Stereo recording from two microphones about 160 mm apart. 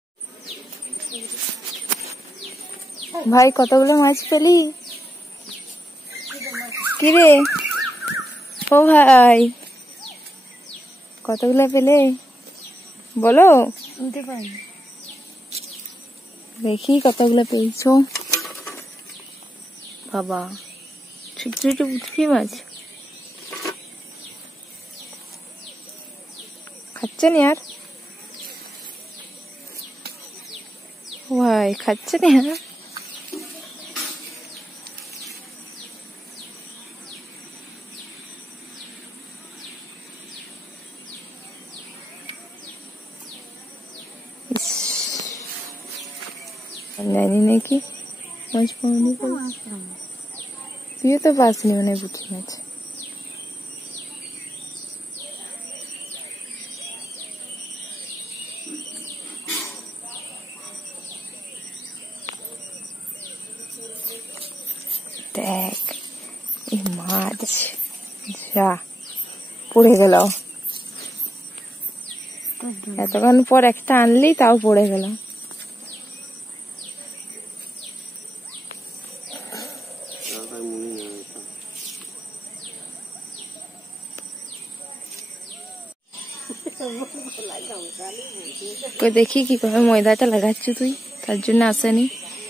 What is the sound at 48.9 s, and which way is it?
Speech, 20° left (ahead or behind).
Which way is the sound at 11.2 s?
20° left (ahead or behind).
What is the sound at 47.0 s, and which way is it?
Speech, 15° left (ahead or behind).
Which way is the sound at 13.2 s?
15° left (ahead or behind).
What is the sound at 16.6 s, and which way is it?
Speech, 40° left (ahead or behind).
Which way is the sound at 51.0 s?
20° left (ahead or behind).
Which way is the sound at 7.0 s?
15° left (ahead or behind).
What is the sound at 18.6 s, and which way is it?
Mechanisms, 15° left (ahead or behind).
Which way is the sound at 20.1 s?
Centre (ahead or behind).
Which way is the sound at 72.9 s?
15° left (ahead or behind).